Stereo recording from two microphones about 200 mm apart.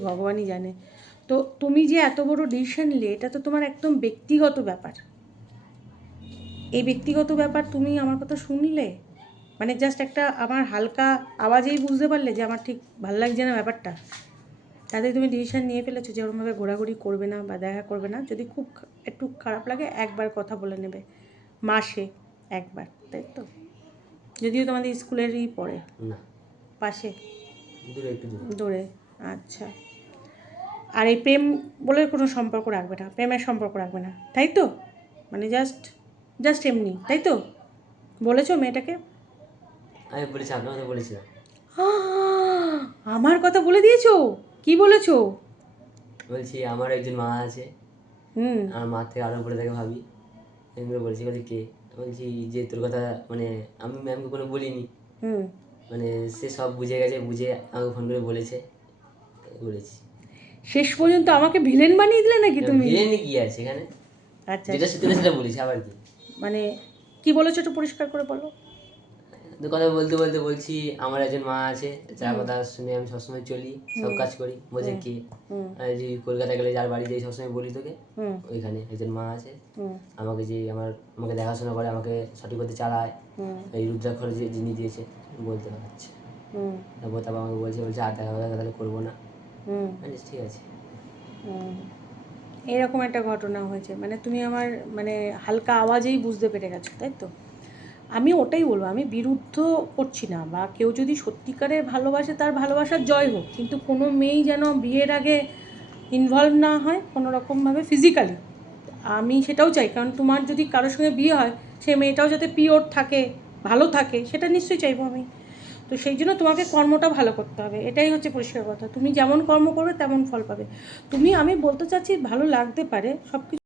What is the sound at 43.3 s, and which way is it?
A woman's voice, 55° left (ahead or behind).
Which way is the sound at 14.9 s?
55° left (ahead or behind).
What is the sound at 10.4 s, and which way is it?
Speech, 45° left (ahead or behind).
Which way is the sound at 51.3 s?
10° left (ahead or behind).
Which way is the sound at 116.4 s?
55° left (ahead or behind).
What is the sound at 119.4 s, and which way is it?
A woman's voice, 55° left (ahead or behind).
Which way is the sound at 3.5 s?
55° left (ahead or behind).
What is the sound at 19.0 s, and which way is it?
Speech, 55° left (ahead or behind).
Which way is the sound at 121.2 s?
5° left (ahead or behind).